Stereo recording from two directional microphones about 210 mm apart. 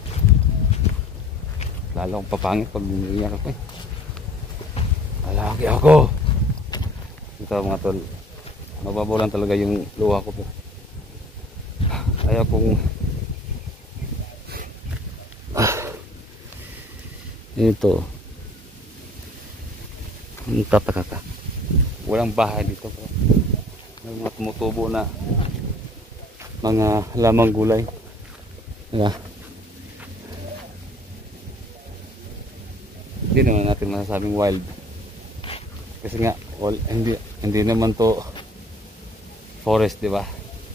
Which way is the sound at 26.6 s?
15° right (ahead or behind).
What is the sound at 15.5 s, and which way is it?
Sniff, 15° right (ahead or behind).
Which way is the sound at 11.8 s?
25° left (ahead or behind).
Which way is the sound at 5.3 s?
5° right (ahead or behind).